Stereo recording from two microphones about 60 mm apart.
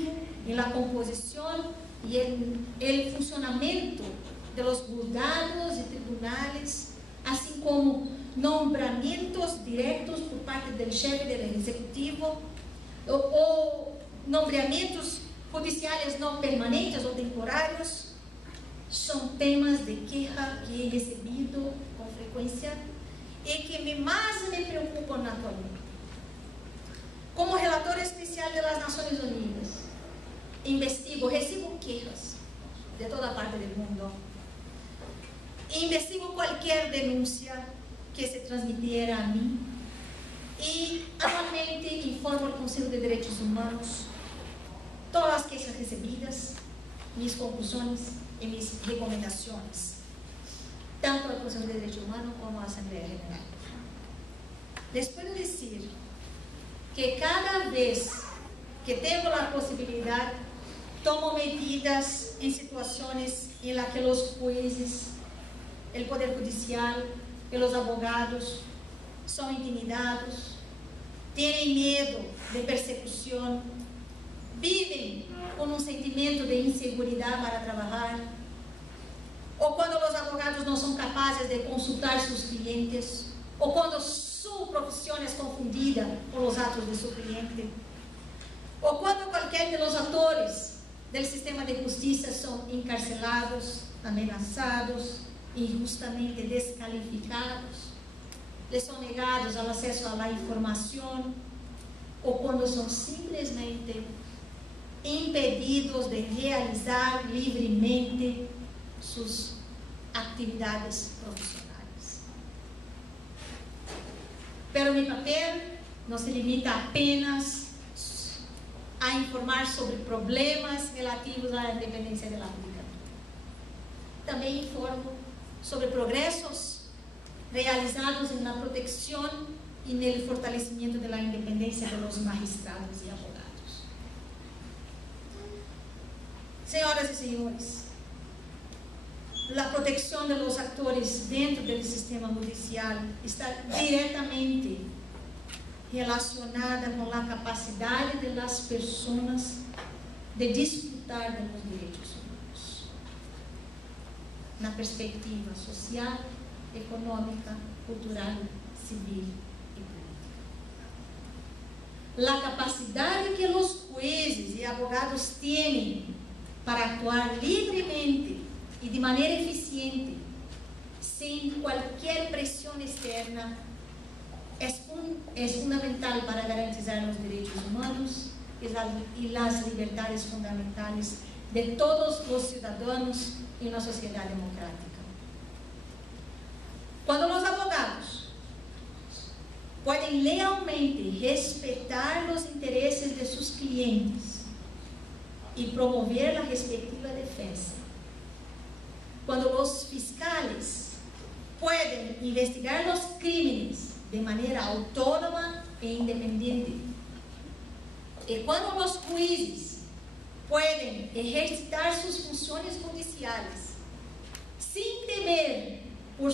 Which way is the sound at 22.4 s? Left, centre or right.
Centre.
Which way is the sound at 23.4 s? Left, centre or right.
Centre.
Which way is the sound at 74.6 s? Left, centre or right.
Centre.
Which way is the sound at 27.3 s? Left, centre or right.
Centre.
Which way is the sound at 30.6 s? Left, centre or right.
Centre.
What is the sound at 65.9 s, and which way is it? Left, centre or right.
A woman's voice, centre.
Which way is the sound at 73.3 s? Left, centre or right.
Centre.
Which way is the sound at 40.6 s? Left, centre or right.
Centre.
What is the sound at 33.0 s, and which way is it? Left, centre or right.
A woman's voice, centre.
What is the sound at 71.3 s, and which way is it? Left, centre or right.
A woman's voice, centre.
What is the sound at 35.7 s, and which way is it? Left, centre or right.
A woman's voice, centre.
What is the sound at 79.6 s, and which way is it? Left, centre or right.
A woman's voice, centre.